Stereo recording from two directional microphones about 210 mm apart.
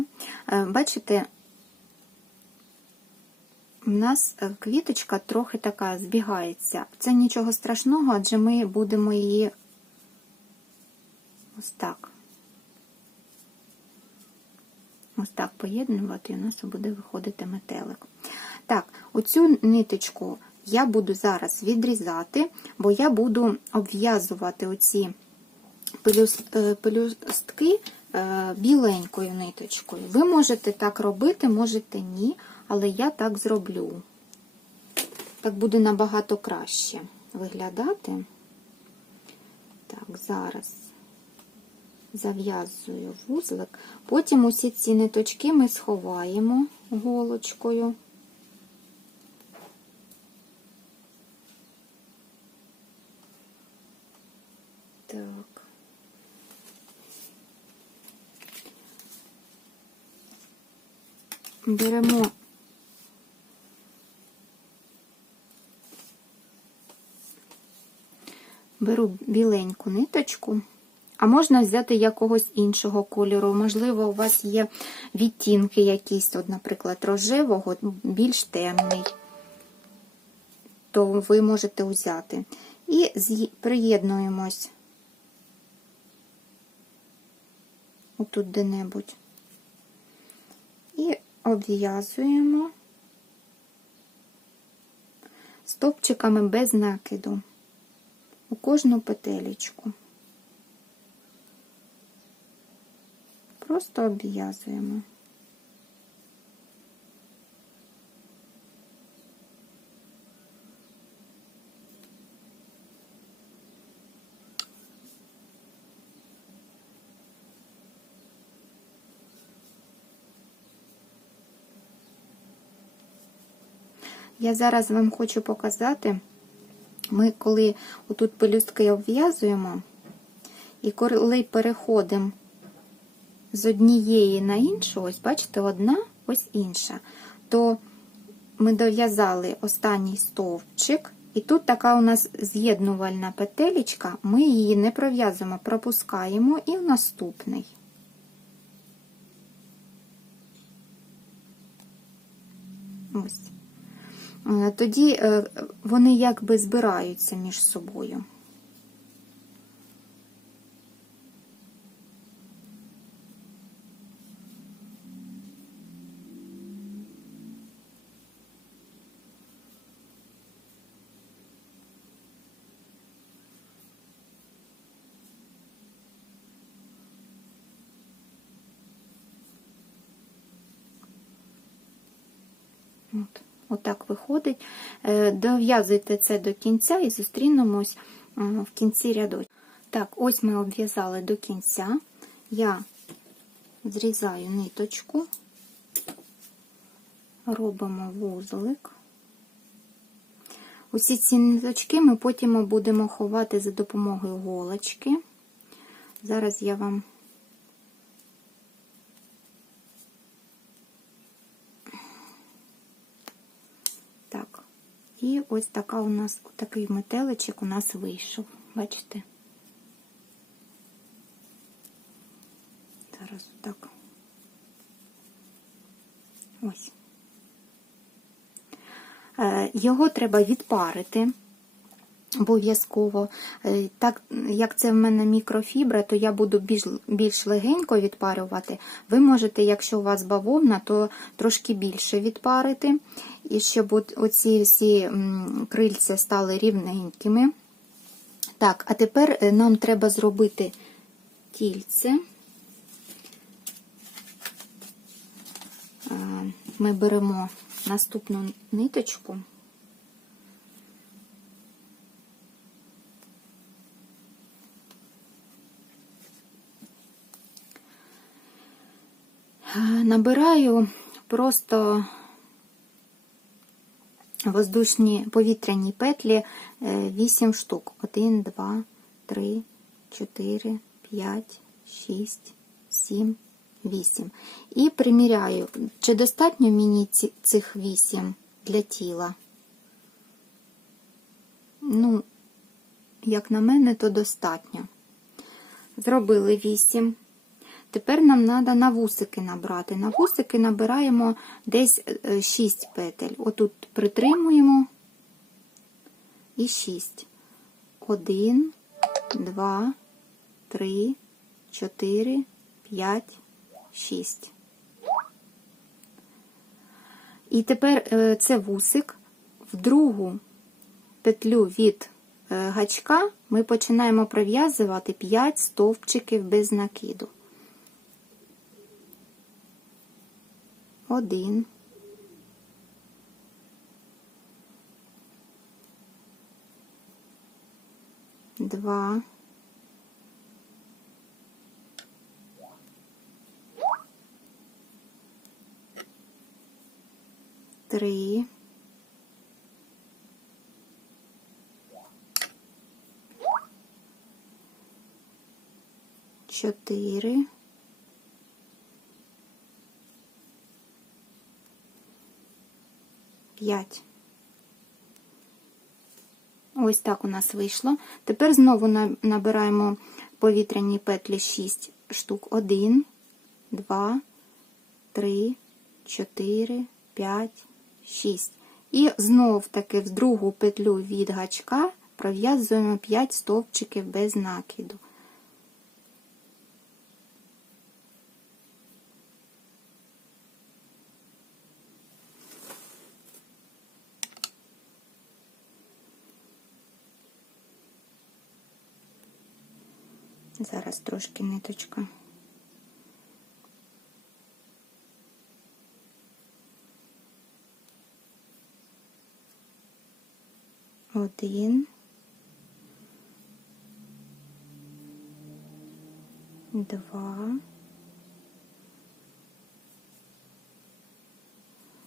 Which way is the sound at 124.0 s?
10° left (ahead or behind).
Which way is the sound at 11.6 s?
10° left (ahead or behind).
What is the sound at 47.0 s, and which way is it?
Speech, 25° left (ahead or behind).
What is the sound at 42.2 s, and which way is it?
Speech, 20° left (ahead or behind).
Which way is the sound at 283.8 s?
15° left (ahead or behind).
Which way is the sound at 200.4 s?
10° left (ahead or behind).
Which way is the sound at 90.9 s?
15° left (ahead or behind).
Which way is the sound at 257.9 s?
20° right (ahead or behind).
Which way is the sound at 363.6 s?
15° left (ahead or behind).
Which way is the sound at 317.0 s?
10° left (ahead or behind).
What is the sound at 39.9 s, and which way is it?
Speech, 20° left (ahead or behind).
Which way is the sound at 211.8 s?
10° left (ahead or behind).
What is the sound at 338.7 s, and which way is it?
Speech, 15° left (ahead or behind).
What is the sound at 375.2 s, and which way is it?
A woman's voice, 10° left (ahead or behind).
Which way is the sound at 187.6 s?
10° left (ahead or behind).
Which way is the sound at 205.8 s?
10° left (ahead or behind).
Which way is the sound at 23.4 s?
10° left (ahead or behind).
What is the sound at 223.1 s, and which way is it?
Whispering, 10° left (ahead or behind).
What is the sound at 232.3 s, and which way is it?
Speech, 15° left (ahead or behind).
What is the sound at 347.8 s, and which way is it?
Speech, 15° left (ahead or behind).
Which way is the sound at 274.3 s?
10° left (ahead or behind).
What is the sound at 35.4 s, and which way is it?
Speech, 25° left (ahead or behind).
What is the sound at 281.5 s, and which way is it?
Speech, 15° left (ahead or behind).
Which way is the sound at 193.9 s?
20° left (ahead or behind).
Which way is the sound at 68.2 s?
Centre (ahead or behind).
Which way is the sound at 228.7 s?
10° left (ahead or behind).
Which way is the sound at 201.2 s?
10° left (ahead or behind).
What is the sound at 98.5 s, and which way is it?
Speech, 15° left (ahead or behind).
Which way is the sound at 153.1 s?
15° left (ahead or behind).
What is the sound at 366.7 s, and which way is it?
Speech, 5° left (ahead or behind).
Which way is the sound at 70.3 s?
15° left (ahead or behind).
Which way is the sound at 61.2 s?
20° left (ahead or behind).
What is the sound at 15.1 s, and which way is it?
Speech, 10° left (ahead or behind).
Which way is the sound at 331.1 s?
15° left (ahead or behind).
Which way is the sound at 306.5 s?
15° left (ahead or behind).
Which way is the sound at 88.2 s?
15° left (ahead or behind).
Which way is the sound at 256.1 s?
30° left (ahead or behind).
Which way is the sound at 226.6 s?
10° left (ahead or behind).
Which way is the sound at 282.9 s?
15° left (ahead or behind).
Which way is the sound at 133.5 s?
15° left (ahead or behind).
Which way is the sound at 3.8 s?
10° left (ahead or behind).